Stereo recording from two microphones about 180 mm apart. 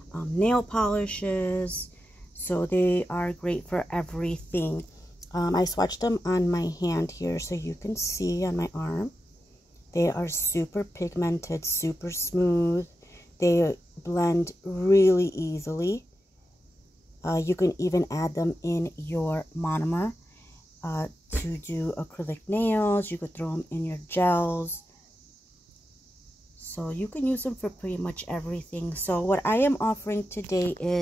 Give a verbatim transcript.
um, nail polishes. So they are great for everything. Um, I swatched them on my hand here so you can see on my arm. They are super pigmented, super smooth. They blend really easily. Uh, you can even add them in your monomer uh, to do acrylic nails. You could throw them in your gels. So you can use them for pretty much everything. So what I am offering today is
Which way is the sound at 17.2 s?
15° left (ahead or behind).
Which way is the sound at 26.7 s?
10° left (ahead or behind).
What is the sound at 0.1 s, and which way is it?
Speech, 10° left (ahead or behind).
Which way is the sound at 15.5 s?
15° left (ahead or behind).